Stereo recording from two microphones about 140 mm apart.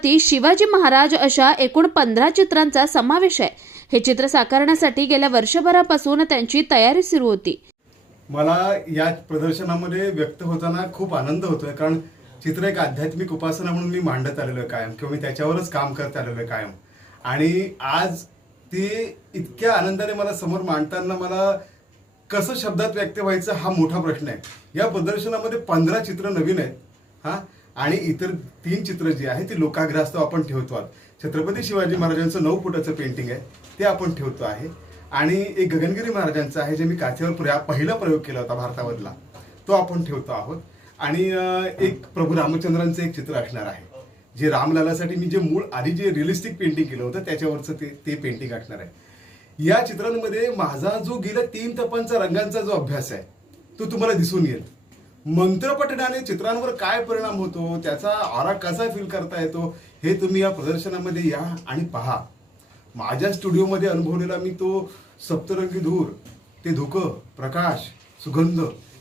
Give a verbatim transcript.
शिवाजी महाराज अशा एकूण पंधरा चित्रांचा समावेश आहे। हे चित्र साकारण्यासाठी गेल्या वर्षभरापासून त्यांची तयारी सुरू होती। मला या प्रदर्शनामध्ये व्यक्त होताना खूप आनंद होतोय, कारण चित्र एक आध्यात्मिक उपासना म्हणून मी मांडत आलेलो आहे कायम, किंवा मी त्याच्यावरच काम करत आलेलो आहे कायम। आणि आज ती इतक्या आनंदाने मला समोर मांडताना मला कसं शब्दात व्यक्त व्हायचं हा मोठा प्रश्न आहे। या प्रदर्शनामध्ये पंधरा चित्र नवीन आहेत हा, आणि इतर तीन चित्र जी आहेत ती लोकाग्रस्त आपण ठेवतो आहोत। छत्रपती शिवाजी महाराजांचं नऊ फुटाचं पेंटिंग आहे ते आपण ठेवतो आहे, आणि एक गगनगिरी महाराजांचं आहे जे मी काचेवर पहिला प्रयोग केला होता भारतामधला, तो आपण ठेवतो आहोत। आणि एक प्रभू रामचंद्रांचं एक चित्र असणार आहे जे रामलालासाठी मी जे मूळ आधी जे रिअलिस्टिक पेंटिंग केलं होतं त्याच्यावरचं ते ते पेंटिंग असणार आहे। या चित्रांमध्ये माझा जो गेल्या तीन तपांचा रंगांचा जो अभ्यास आहे तो तुम्हाला दिसून येईल। मंत्रपठणाने चित्रांवर काय परिणाम होतो, त्याचा ऑरा कसा फील करता येतो हे तुम्ही या प्रदर्शनामध्ये या आणि पहा। माझ्या स्टुडिओमध्ये अनुभवलेला मी तो सप्तरंगी धूर, ते धुकं, प्रकाश, सुगंध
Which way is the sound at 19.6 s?
10° left (ahead or behind).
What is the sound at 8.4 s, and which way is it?
Speech, 5° left (ahead or behind).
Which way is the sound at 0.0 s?
15° right (ahead or behind).